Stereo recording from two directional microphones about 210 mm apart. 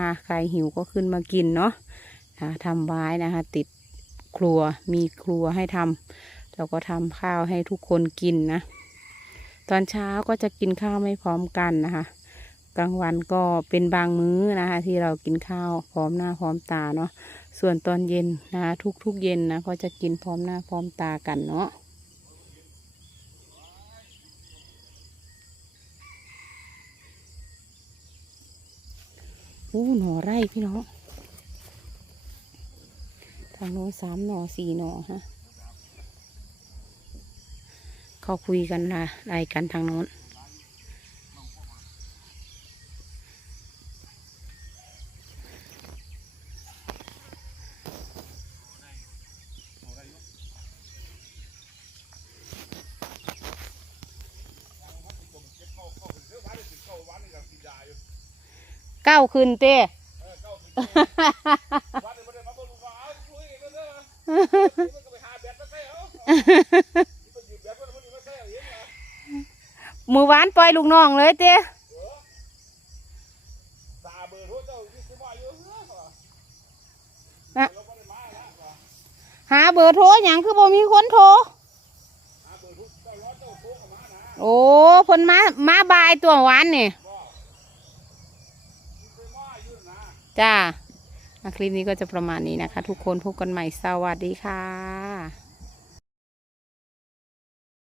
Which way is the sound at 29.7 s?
40° right (ahead or behind).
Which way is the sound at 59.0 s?
5° right (ahead or behind).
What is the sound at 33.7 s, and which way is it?
Speech, 20° right (ahead or behind).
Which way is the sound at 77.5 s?
15° right (ahead or behind).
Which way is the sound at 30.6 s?
15° right (ahead or behind).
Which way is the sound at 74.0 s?
25° right (ahead or behind).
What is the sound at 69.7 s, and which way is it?
Speech, 10° left (ahead or behind).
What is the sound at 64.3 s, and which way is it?
Speech, centre (ahead or behind).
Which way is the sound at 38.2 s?
Centre (ahead or behind).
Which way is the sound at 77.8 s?
35° right (ahead or behind).